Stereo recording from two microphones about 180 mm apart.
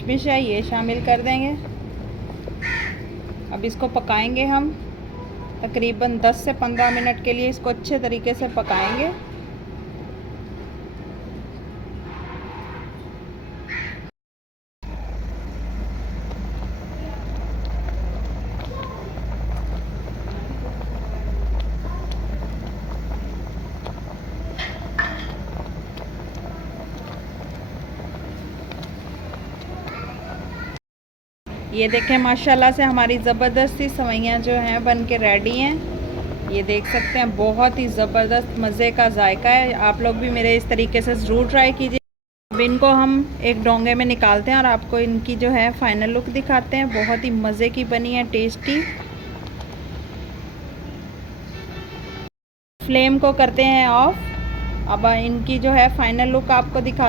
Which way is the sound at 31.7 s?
35° right (ahead or behind).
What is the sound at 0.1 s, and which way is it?
A woman's voice, 35° right (ahead or behind).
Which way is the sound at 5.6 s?
30° right (ahead or behind).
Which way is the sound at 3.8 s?
30° right (ahead or behind).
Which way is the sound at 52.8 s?
35° right (ahead or behind).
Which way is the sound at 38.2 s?
35° right (ahead or behind).